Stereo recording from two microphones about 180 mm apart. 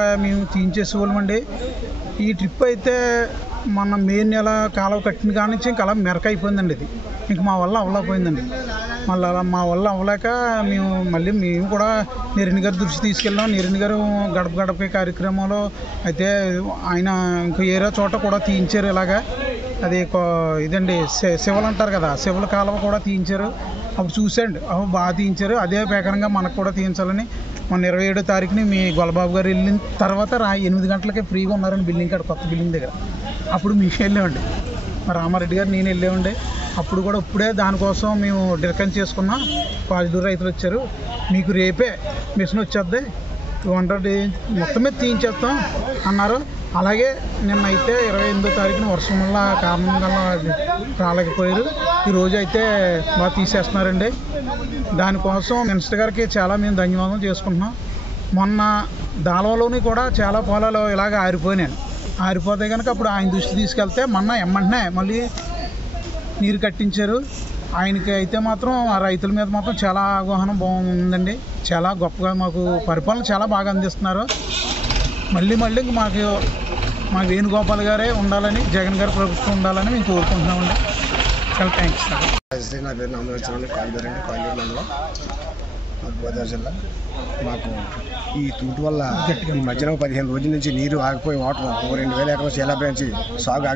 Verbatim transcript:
మేము తీయించేసే వాళ్ళమండి. ఈ ట్రిప్ అయితే మన మే నెల కాలువ కట్టిన కాడి నుంచి ఇంకా అలా మెరక అయిపోయిందండి. ఇది ఇంక మా వల్ల అవ్వలేకపోయిందండి. మళ్ళీ అలా మా వల్ల అవ్వలేక మేము మళ్ళీ మేము కూడా నిరణి గారి దృష్టి తీసుకెళ్ళాం. నిరణి గారు గడప గడప కార్యక్రమంలో అయితే ఆయన ఇంకో ఏరే చోట కూడా తీయించారు. ఇలాగా అది ఇదండి శివలు అంటారు కదా, శివల కాలువ కూడా తీయించారు. అప్పుడు చూసండి అప్పుడు బాగా తీయించారు. అదే ప్రకారంగా మనకు కూడా తీయించాలని మన ఇరవై ఏడో తారీఖుని మీ గొల్లబాబు గారు వెళ్ళిన తర్వాత రా ఎనిమిది గంటలకే ఫ్రీగా ఉన్నారని బిల్డింగ్ కాడ, కొత్త బిల్డింగ్ దగ్గర. అప్పుడు మేము వెళ్ళామండి, మా రామారెడ్డి గారు నేను వెళ్ళామండి. అప్పుడు కూడా ఇప్పుడే దానికోసం మేము డిస్కస్ చేసుకున్నాం. పాజిటివ్ రైతులు వచ్చారు, మీకు రేపే మిషన్ వచ్చేద్ది, టూ హండ్రెడ్ మొత్తం మీద తీయించేస్తాం అన్నారు. అలాగే నిన్నైతే ఇరవై ఎనిమిదో తారీఖున వర్షం వల్ల కారణం వల్ల రాలేకపోయారు. ఈరోజు అయితే బాగా తీసేస్తున్నారండి. దానికోసం మినిస్టర్ గారికి చాలా మేము ధన్యవాదాలు చేసుకుంటున్నాం. మొన్న దాళవలోని కూడా చాలా పొలాలు ఇలాగ ఆరిపోయినాయి. ఆరిపోతే కనుక అప్పుడు ఆయన దృష్టి తీసుకెళ్తే మొన్న ఎమ్మంటనే మళ్ళీ నీరు కట్టించారు. ఆయనకి అయితే మాత్రం ఆ రైతుల మీద మాత్రం చాలా అవగాహన బాగుందండి. చాలా గొప్పగా మాకు పరిపాలన చాలా బాగా అందిస్తున్నారు. మళ్ళీ మళ్ళీ మాకు మా వేణుగోపాల్ గారే ఉండాలని, జగన్ గారి ప్రభుత్వం ఉండాలని మేము కోరుకుంటున్నామండి. చాలా థ్యాంక్స్ సార్. నా పేరు నామరాజు, కాయదూరు అండి, కాయదూరు మండలం, గోదావరి జిల్లా. మాకు ఈ తూటు వల్ల మధ్యలో పదిహేను రోజుల నుంచి నీరు ఆగిపోయి వాటర్ రెండు వేల ఎకరాల చేలా బ్రాంచి సాగు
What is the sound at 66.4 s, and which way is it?
A man's voice, 5° left (ahead or behind).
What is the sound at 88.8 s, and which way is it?
Speech, 5° left (ahead or behind).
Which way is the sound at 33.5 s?
10° left (ahead or behind).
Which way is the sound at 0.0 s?
5° left (ahead or behind).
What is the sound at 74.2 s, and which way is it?
Bleat, 35° right (ahead or behind).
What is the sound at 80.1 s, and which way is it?
Speech, 30° right (ahead or behind).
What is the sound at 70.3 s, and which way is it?
Speech, 10° left (ahead or behind).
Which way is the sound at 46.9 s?
5° left (ahead or behind).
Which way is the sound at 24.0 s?
5° left (ahead or behind).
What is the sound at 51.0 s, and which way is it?
A man's voice, 5° left (ahead or behind).